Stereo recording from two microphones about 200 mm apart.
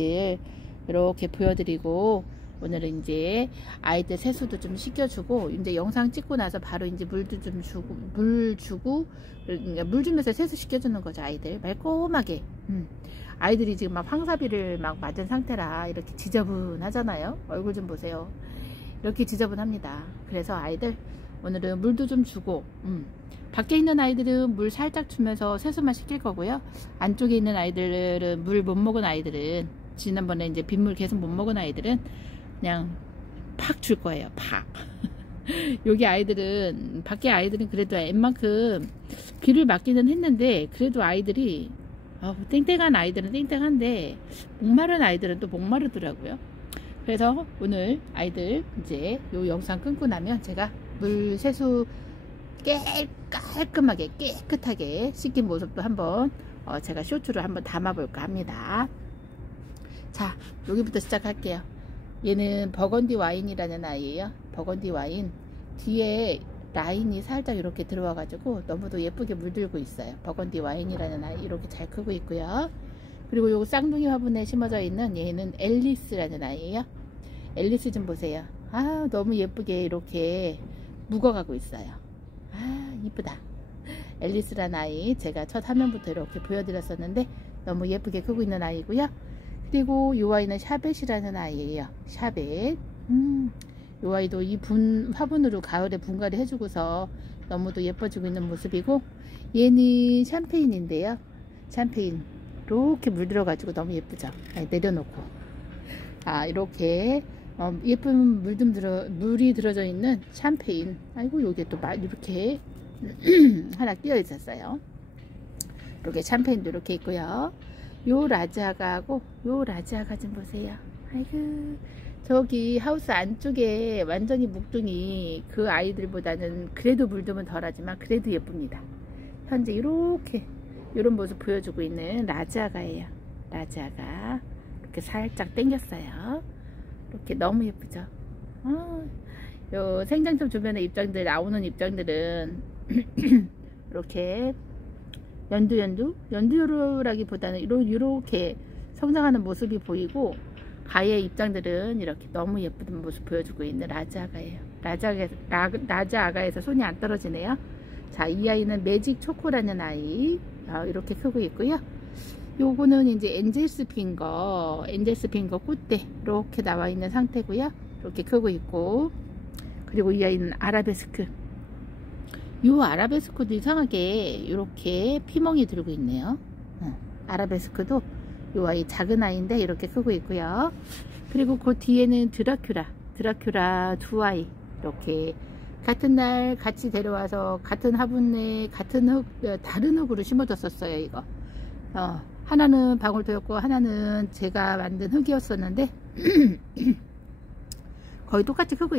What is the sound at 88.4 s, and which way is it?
A woman's voice, 15° left (ahead or behind).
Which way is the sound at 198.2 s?
10° left (ahead or behind).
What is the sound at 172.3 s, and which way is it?
A woman's voice, 25° left (ahead or behind).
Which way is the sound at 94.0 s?
20° left (ahead or behind).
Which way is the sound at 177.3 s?
15° left (ahead or behind).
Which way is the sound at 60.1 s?
15° left (ahead or behind).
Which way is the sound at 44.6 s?
30° left (ahead or behind).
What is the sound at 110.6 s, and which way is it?
A woman's voice, 20° left (ahead or behind).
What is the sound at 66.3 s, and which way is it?
A woman's voice, 20° left (ahead or behind).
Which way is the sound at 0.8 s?
25° left (ahead or behind).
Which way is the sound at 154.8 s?
10° left (ahead or behind).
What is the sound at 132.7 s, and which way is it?
A woman's voice, 10° left (ahead or behind).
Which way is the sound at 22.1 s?
25° left (ahead or behind).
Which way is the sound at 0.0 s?
20° left (ahead or behind).